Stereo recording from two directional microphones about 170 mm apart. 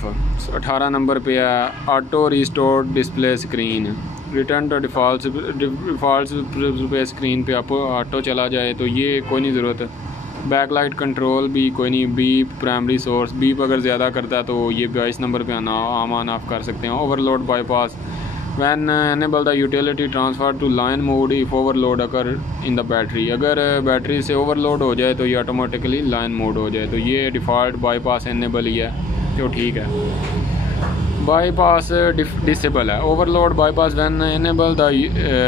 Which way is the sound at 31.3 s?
20° left (ahead or behind).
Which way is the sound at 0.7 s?
15° left (ahead or behind).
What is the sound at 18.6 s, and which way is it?
Speech, 20° left (ahead or behind).